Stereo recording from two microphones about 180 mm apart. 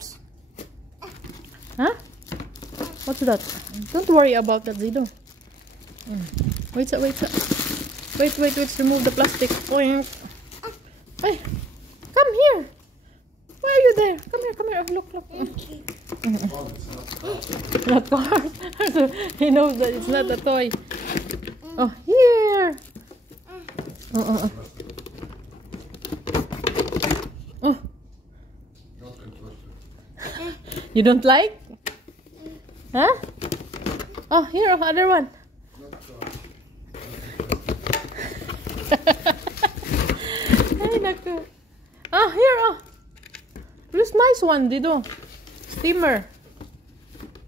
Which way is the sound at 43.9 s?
15° right (ahead or behind).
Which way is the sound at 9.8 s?
45° right (ahead or behind).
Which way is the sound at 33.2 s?
35° left (ahead or behind).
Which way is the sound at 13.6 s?
45° right (ahead or behind).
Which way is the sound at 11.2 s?
15° left (ahead or behind).